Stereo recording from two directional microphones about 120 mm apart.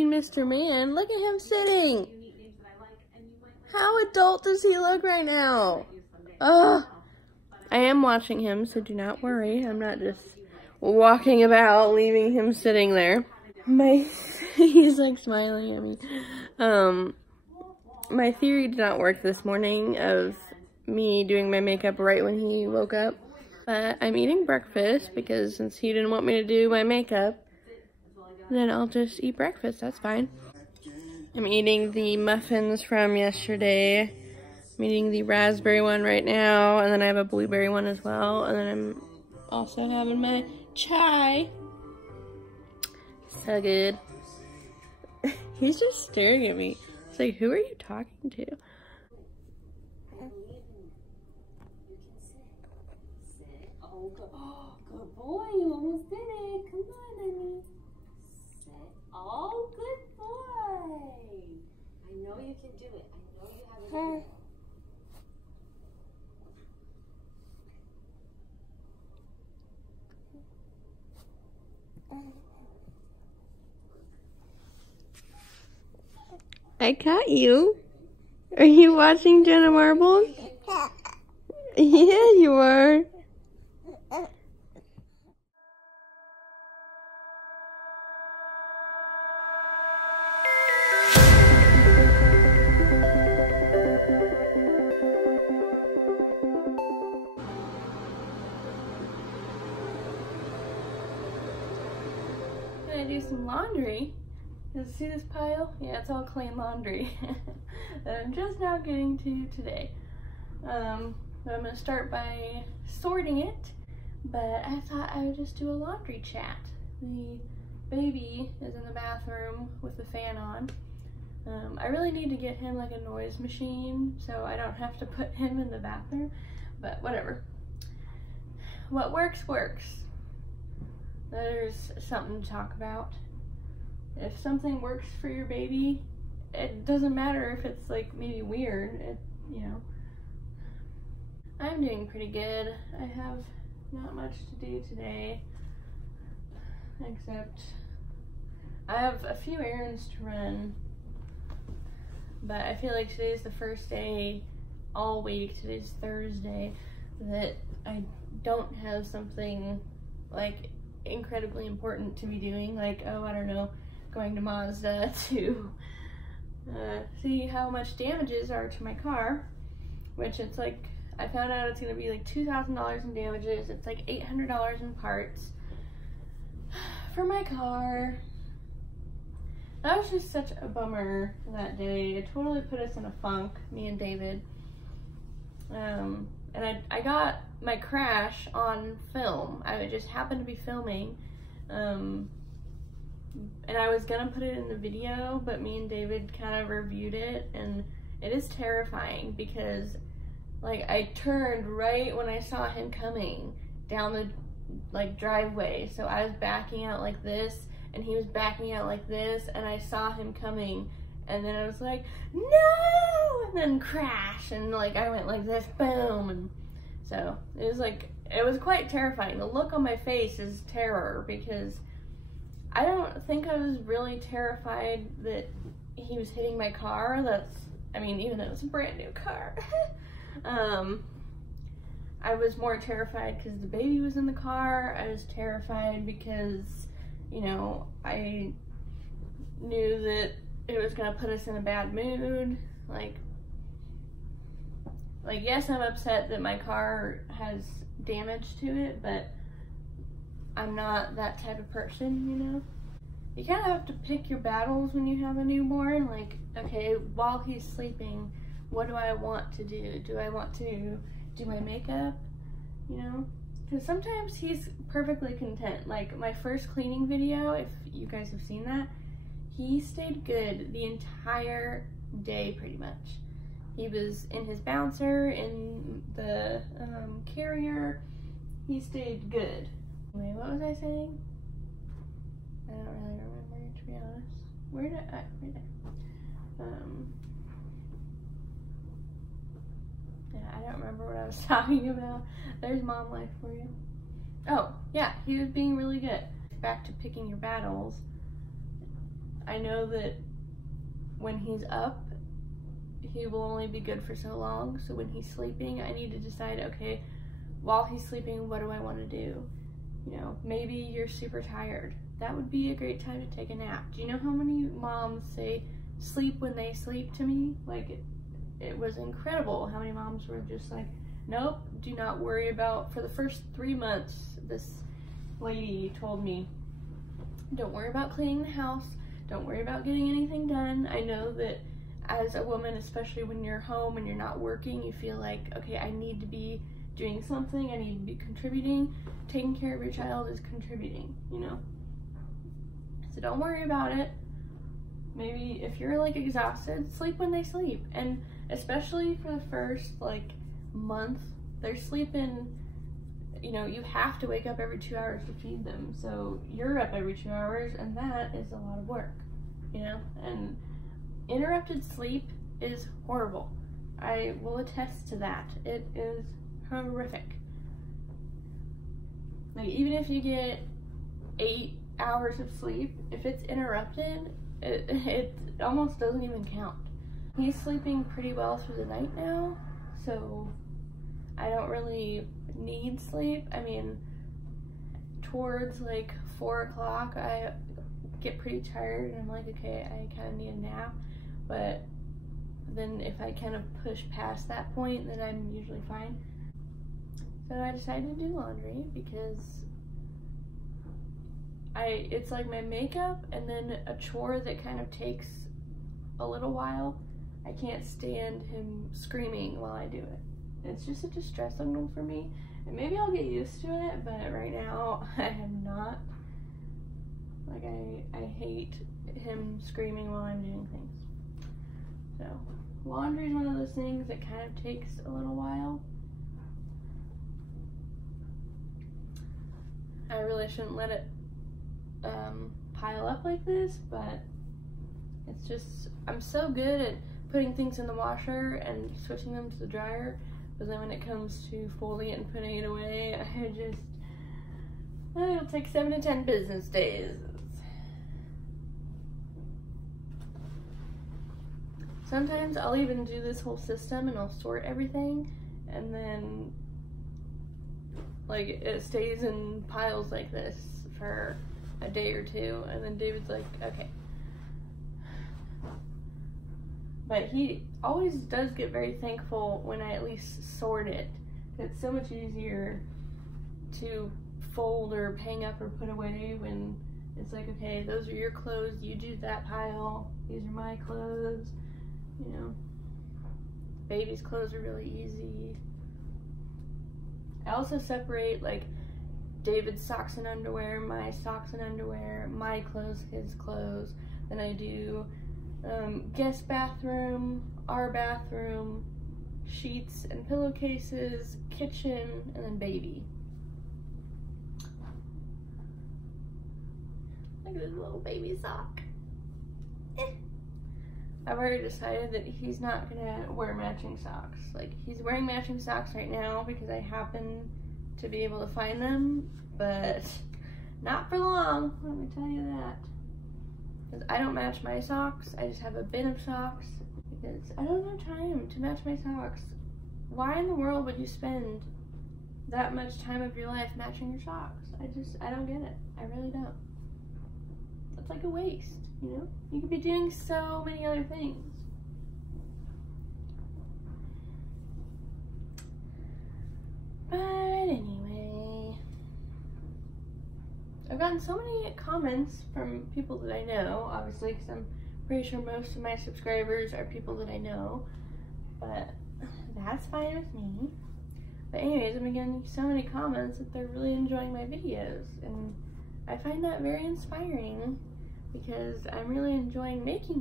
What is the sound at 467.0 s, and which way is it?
A woman's voice, 15° right (ahead or behind).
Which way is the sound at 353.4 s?
20° right (ahead or behind).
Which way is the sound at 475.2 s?
20° right (ahead or behind).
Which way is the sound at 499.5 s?
20° right (ahead or behind).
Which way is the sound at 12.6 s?
5° right (ahead or behind).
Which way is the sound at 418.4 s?
20° right (ahead or behind).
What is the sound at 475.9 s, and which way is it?
Music, 5° left (ahead or behind).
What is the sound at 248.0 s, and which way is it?
A woman's voice, 20° right (ahead or behind).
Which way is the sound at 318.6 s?
20° right (ahead or behind).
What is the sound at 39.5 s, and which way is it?
Mantra, 55° left (ahead or behind).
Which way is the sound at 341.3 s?
5° right (ahead or behind).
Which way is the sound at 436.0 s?
25° right (ahead or behind).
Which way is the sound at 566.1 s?
20° right (ahead or behind).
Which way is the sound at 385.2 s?
20° right (ahead or behind).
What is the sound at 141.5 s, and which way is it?
Speech, 15° right (ahead or behind).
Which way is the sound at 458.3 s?
20° right (ahead or behind).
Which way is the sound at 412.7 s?
Centre (ahead or behind).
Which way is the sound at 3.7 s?
30° left (ahead or behind).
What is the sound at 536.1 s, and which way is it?
A woman's voice, 15° right (ahead or behind).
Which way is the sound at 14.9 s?
35° left (ahead or behind).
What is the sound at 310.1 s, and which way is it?
A woman's voice, 10° right (ahead or behind).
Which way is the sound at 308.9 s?
20° right (ahead or behind).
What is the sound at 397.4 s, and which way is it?
A woman's voice, 15° right (ahead or behind).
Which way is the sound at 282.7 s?
20° right (ahead or behind).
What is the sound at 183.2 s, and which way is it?
A woman's voice, 20° right (ahead or behind).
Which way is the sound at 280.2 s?
15° right (ahead or behind).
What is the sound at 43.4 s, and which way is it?
Speech, 10° right (ahead or behind).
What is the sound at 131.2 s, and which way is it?
Speech, 20° right (ahead or behind).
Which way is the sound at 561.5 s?
20° right (ahead or behind).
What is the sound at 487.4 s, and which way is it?
A woman's voice, 15° right (ahead or behind).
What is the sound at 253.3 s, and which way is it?
A woman's voice, 20° right (ahead or behind).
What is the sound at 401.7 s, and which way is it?
A woman's voice, 15° right (ahead or behind).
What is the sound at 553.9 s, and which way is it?
A woman's voice, centre (ahead or behind).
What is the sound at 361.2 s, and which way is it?
A woman's voice, 20° right (ahead or behind).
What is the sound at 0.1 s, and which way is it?
Speech, 25° left (ahead or behind).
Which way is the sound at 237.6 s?
20° right (ahead or behind).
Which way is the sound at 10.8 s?
5° right (ahead or behind).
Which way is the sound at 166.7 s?
10° right (ahead or behind).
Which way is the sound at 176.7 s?
15° right (ahead or behind).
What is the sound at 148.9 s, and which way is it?
A woman's voice, 20° right (ahead or behind).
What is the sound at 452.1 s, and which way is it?
A woman's voice, 30° right (ahead or behind).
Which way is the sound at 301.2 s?
20° right (ahead or behind).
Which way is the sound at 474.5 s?
20° right (ahead or behind).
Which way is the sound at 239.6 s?
15° right (ahead or behind).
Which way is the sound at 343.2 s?
20° right (ahead or behind).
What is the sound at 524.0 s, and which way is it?
Speech, 20° right (ahead or behind).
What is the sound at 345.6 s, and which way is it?
A woman's voice, 10° right (ahead or behind).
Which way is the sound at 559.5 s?
25° right (ahead or behind).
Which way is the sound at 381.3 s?
15° right (ahead or behind).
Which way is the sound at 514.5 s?
20° right (ahead or behind).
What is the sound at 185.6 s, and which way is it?
A woman's voice, 15° right (ahead or behind).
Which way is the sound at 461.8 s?
25° right (ahead or behind).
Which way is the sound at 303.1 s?
20° right (ahead or behind).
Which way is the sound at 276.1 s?
30° right (ahead or behind).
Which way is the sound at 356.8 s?
15° right (ahead or behind).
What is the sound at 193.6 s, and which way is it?
A woman's voice, 20° right (ahead or behind).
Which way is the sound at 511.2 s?
20° right (ahead or behind).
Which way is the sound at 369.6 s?
20° right (ahead or behind).